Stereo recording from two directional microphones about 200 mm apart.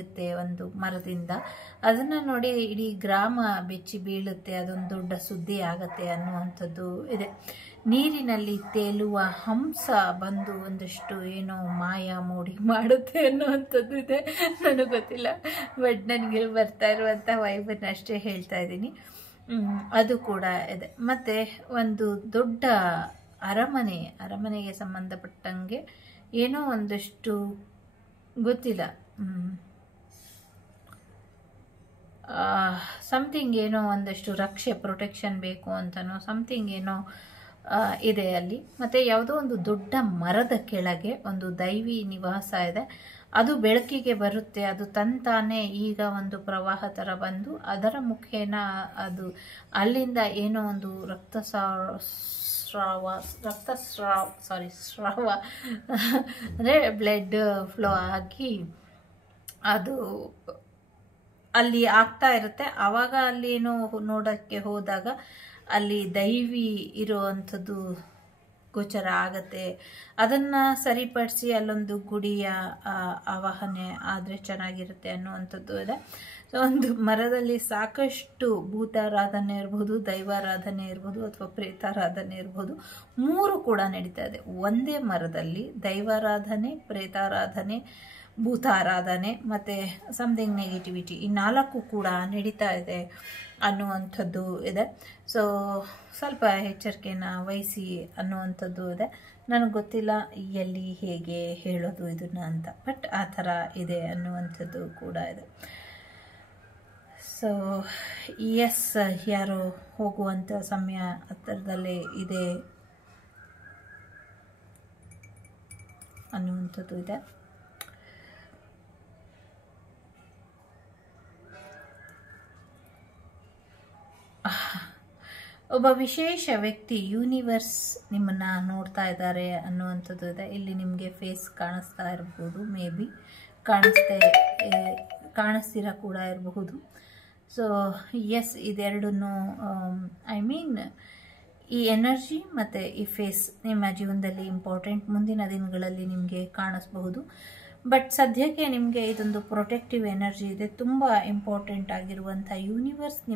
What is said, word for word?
ಒಂದು ಮರದಿಂದ ಅದನ್ನ ನೋಡಿ ಇಡೀ ಗ್ರಾಮ ಬೆಚ್ಚಿ ಬೀಳುತ್ತೆ, ಅದೊಂದು ದೊಡ್ಡ ಸುದ್ದಿ ಆಗತ್ತೆ ಅನ್ನುವಂಥದ್ದು ಇದೆ. ನೀರಿನಲ್ಲಿ ತೇಲುವ ಹಂಸ ಬಂದು ಒಂದಷ್ಟು ಏನೋ ಮಾಯ ಮೂಡಿ ಮಾಡುತ್ತೆ ಅನ್ನುವಂಥದ್ದು ಇದೆ. ನನಗೆ ಗೊತ್ತಿಲ್ಲ, ಬಟ್ ನನಗೆ ಬರ್ತಾ ಇರುವಂಥ ವೈಬನ್ನು ಅಷ್ಟೇ ಹೇಳ್ತಾ ಇದ್ದೀನಿ. ಅದು ಕೂಡ ಇದೆ. ಮತ್ತು ಒಂದು ದೊಡ್ಡ ಅರಮನೆ ಅರಮನೆಗೆ ಸಂಬಂಧಪಟ್ಟಂಗೆ ಏನೋ ಒಂದಷ್ಟು ಗೊತ್ತಿಲ್ಲ, ಸಮಥಿಂಗ್ ಏನೋ ಒಂದಷ್ಟು ರಕ್ಷೆ ಪ್ರೊಟೆಕ್ಷನ್ ಬೇಕು ಅಂತನೋ ಸಮಥಿಂಗ್ ಏನೋ ಇದೆ ಅಲ್ಲಿ. ಮತ್ತು ಯಾವುದೋ ಒಂದು ದೊಡ್ಡ ಮರದ ಕೆಳಗೆ ಒಂದು ದೈವಿ ನಿವಾಸ ಇದೆ, ಅದು ಬೆಳಕಿಗೆ ಬರುತ್ತೆ. ಅದು ತಂತಾನೆ ಈಗ ಒಂದು ಪ್ರವಾಹ ಥರ ಬಂದು ಅದರ ಮುಖೇನ ಅದು ಅಲ್ಲಿಂದ ಏನೋ ಒಂದು ರಕ್ತಸ್ರಾವ ಸ್ರಾವ ರಕ್ತಸ್ರಾವ ಸಾರಿ ಸ್ರಾವ ಅಂದರೆ ಬ್ಲಡ್ ಫ್ಲೋ ಆಗಿ ಅದು ಅಲ್ಲಿ ಆಗ್ತಾ ಇರುತ್ತೆ. ಆವಾಗ ಅಲ್ಲಿ ಏನೋ ನೋಡೋಕ್ಕೆ ಹೋದಾಗ ಅಲ್ಲಿ ದೈವಿ ಇರುವಂಥದ್ದು ಗೋಚರ ಆಗತ್ತೆ. ಅದನ್ನು ಸರಿಪಡಿಸಿ ಅಲ್ಲೊಂದು ಗುಡಿಯ ಆವಾಹನೆ ಆದರೆ ಚೆನ್ನಾಗಿರುತ್ತೆ ಅನ್ನುವಂಥದ್ದು ಇದೆ. ಸೊ ಒಂದು ಮರದಲ್ಲಿ ಸಾಕಷ್ಟು ಭೂತಾರಾಧನೆ ಇರ್ಬೋದು, ದೈವಾರಾಧನೆ ಇರ್ಬೋದು, ಅಥವಾ ಪ್ರೇತಾರಾಧನೆ ಇರ್ಬೋದು, ಮೂರು ಕೂಡ ನಡೀತಾ ಇದೆ ಒಂದೇ ಮರದಲ್ಲಿ. ದೈವಾರಾಧನೆ, ಪ್ರೇತಾರಾಧನೆ, ಭೂತಾರಾಧನೆ ಮತ್ತು ಸಮಥಿಂಗ್ ನೆಗೆಟಿವಿಟಿ, ಈ ನಾಲ್ಕು ಕೂಡ ನಡೀತಾ ಇದೆ ಅನ್ನುವಂಥದ್ದು ಇದೆ. ಸೊ ಸ್ವಲ್ಪ ಎಚ್ಚರಿಕೆನ ವಹಿಸಿ ಅನ್ನುವಂಥದ್ದು ಇದೆ. ನನಗೆ ಗೊತ್ತಿಲ್ಲ ಎಲ್ಲಿ ಹೇಗೆ ಹೇಳೋದು ಇದನ್ನು ಅಂತ, ಬಟ್ ಆ ಥರ ಇದೆ ಅನ್ನುವಂಥದ್ದು ಕೂಡ ಇದೆ. ಸೊ ಎಸ್, ಯಾರೋ ಹೋಗುವಂಥ ಸಮಯ ಹತ್ತಿರದಲ್ಲೇ ಇದೆ ಅನ್ನುವಂಥದ್ದು ಇದೆ. ಒಬ್ಬ ವಿಶೇಷ ವ್ಯಕ್ತಿ, ಯೂನಿವರ್ಸ್ ನಿಮ್ಮನ್ನು ನೋಡ್ತಾ ಇದ್ದಾರೆ ಅನ್ನುವಂಥದ್ದು ಇದೆ. ಇಲ್ಲಿ ನಿಮಗೆ ಫೇಸ್ ಕಾಣಿಸ್ತಾ ಇರಬಹುದು, ಮೇ ಬಿ ಕಾಣಿಸ್ತೇ ಕಾಣಿಸ್ತೀರ ಕೂಡ ಇರಬಹುದು. ಸೊ ಎಸ್, ಇದೆರಡನ್ನು ಐ ಮೀನ್ ಈ ಎನರ್ಜಿ ಮತ್ತು ಈ ಫೇಸ್ ನಿಮ್ಮ ಜೀವನದಲ್ಲಿ ಇಂಪಾರ್ಟೆಂಟ್, ಮುಂದಿನ ದಿನಗಳಲ್ಲಿ ನಿಮಗೆ ಕಾಣಿಸ್ಬಹುದು. ಬಟ್ ಸದ್ಯಕ್ಕೆ ನಿಮಗೆ ಇದೊಂದು ಪ್ರೊಟೆಕ್ಟಿವ್ ಎನರ್ಜಿ ಇದೆ, ತುಂಬ ಇಂಪಾರ್ಟೆಂಟ್ ಆಗಿರುವಂಥ ಯೂನಿವರ್ಸ್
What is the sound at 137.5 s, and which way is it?
A woman's voice, 10° right (ahead or behind).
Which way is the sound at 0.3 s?
5° right (ahead or behind).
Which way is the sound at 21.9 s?
5° right (ahead or behind).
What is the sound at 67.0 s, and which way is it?
A woman's voice, 5° right (ahead or behind).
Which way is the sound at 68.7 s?
5° right (ahead or behind).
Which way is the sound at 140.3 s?
10° right (ahead or behind).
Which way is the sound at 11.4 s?
5° right (ahead or behind).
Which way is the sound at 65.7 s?
5° right (ahead or behind).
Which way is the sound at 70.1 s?
5° right (ahead or behind).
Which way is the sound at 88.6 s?
10° right (ahead or behind).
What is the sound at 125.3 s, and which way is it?
A woman's voice, 10° right (ahead or behind).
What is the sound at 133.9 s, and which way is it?
Music, 50° left (ahead or behind).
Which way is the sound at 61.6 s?
5° right (ahead or behind).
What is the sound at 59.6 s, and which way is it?
A woman's voice, 5° right (ahead or behind).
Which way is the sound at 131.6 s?
15° right (ahead or behind).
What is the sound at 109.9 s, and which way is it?
A woman's voice, 10° right (ahead or behind).